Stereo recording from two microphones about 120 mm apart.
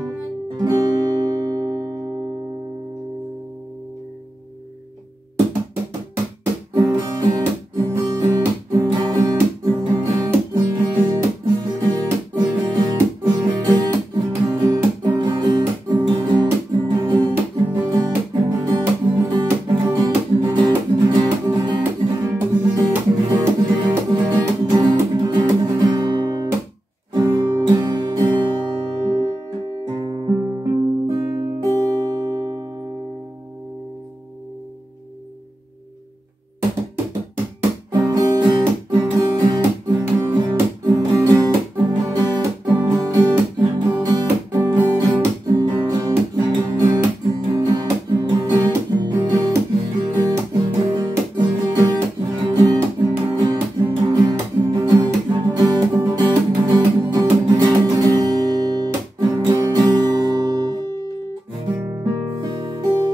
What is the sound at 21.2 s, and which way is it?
Music, 25° right (ahead or behind).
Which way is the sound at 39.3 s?
40° right (ahead or behind).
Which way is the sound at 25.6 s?
35° right (ahead or behind).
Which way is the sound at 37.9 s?
35° right (ahead or behind).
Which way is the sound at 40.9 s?
25° right (ahead or behind).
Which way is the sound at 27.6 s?
25° right (ahead or behind).